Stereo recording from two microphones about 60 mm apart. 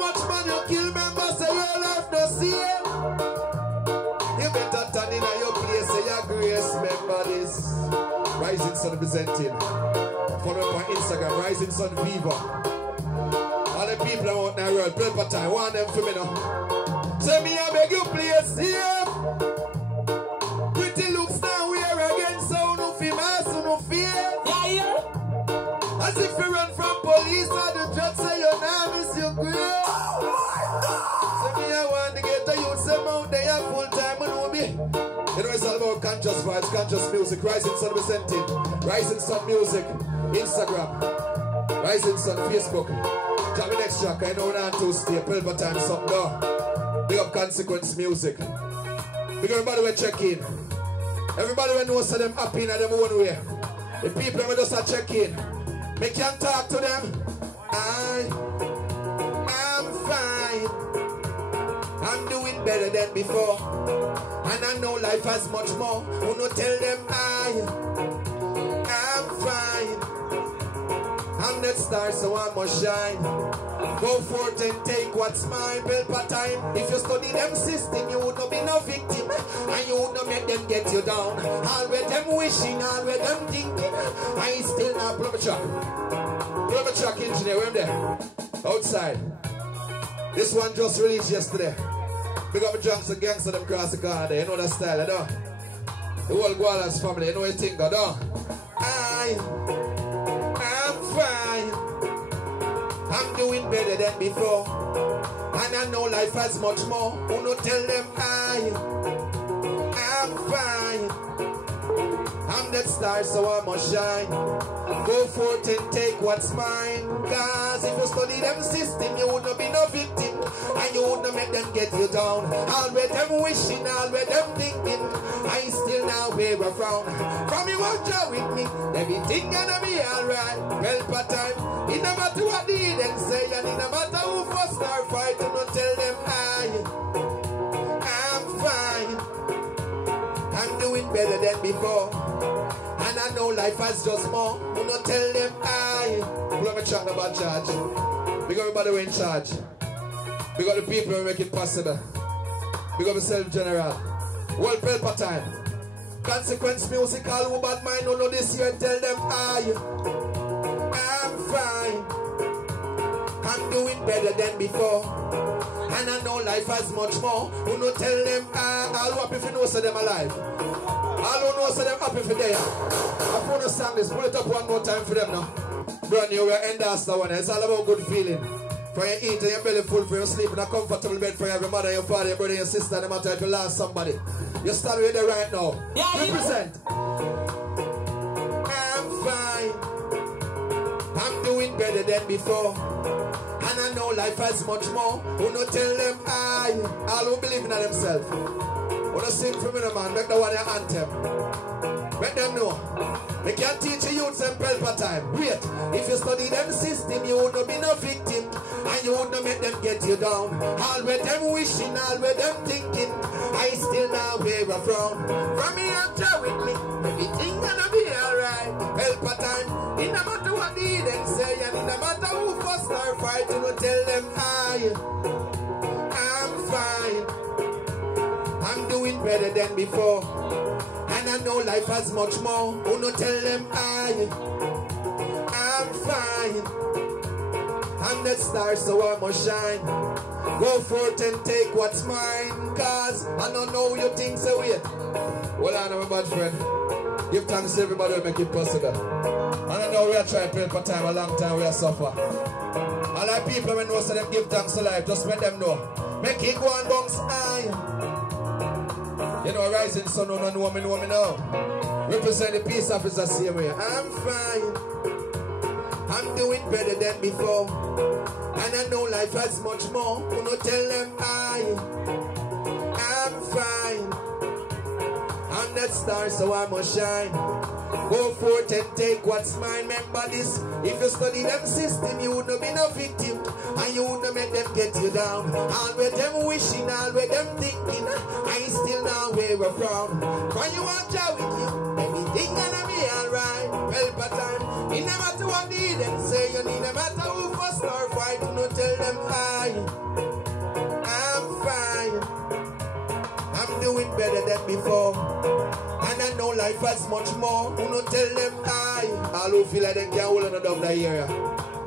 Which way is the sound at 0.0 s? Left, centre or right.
Right.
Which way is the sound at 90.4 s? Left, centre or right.
Right.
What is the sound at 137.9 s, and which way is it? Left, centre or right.
Music, right.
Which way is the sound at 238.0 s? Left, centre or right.
Right.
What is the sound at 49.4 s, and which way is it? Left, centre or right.
Speech, right.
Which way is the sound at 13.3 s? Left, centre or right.
Right.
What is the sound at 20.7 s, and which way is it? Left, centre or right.
Music, right.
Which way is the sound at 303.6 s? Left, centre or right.
Right.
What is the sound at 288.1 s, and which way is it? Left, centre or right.
Music, right.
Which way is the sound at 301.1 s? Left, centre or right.
Right.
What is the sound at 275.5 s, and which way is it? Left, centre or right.
Music, right.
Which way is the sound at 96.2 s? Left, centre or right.
Right.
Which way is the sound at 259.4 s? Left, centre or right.
Right.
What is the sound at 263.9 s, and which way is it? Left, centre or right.
Music, right.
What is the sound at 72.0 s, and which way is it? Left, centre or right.
Music, right.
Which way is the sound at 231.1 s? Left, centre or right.
Right.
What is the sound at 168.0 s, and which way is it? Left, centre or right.
Speech, right.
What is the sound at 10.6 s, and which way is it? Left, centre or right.
Music, right.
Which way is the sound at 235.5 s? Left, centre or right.
Right.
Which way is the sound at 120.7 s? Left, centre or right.
Right.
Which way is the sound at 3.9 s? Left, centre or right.
Right.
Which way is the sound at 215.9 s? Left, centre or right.
Right.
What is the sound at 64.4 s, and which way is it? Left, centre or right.
Music, right.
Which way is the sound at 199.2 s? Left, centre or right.
Right.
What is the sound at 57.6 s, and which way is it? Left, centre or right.
Music, right.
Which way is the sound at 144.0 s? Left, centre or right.
Right.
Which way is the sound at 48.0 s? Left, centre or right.
Right.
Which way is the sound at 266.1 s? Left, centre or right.
Right.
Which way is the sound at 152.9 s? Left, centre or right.
Right.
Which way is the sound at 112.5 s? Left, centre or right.
Right.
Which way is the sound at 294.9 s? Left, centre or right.
Right.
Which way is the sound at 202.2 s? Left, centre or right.
Right.